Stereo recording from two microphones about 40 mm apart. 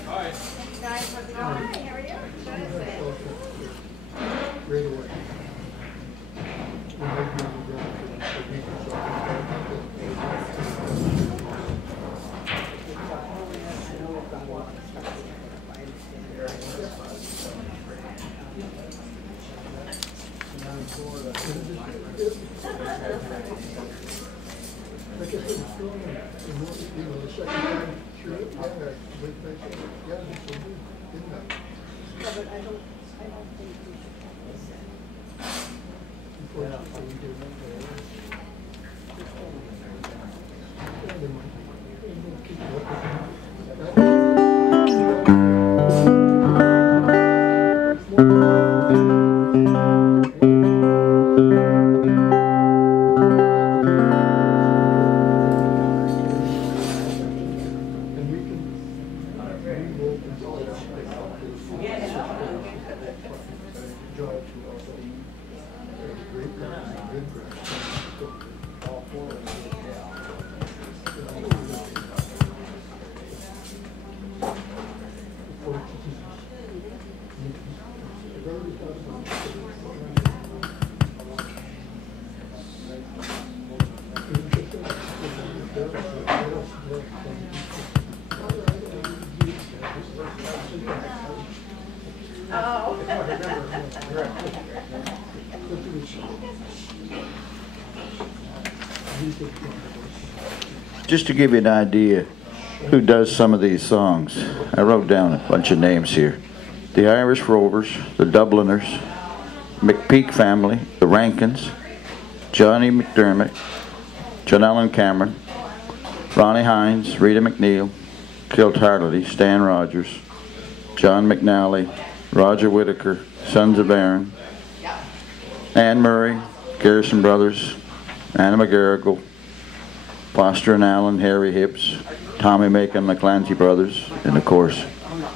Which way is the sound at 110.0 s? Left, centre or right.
Left.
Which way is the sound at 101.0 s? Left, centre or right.
Left.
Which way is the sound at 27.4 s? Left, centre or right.
Right.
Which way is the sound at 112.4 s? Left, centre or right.
Left.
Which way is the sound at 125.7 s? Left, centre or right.
Left.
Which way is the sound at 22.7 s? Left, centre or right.
Centre.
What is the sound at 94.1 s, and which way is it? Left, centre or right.
Speech, centre.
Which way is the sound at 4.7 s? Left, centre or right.
Right.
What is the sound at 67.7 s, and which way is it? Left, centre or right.
Music, right.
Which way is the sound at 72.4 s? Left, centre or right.
Left.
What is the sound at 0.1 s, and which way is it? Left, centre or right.
Tambourine, right.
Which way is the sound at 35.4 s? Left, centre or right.
Right.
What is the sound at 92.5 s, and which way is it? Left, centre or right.
Music, right.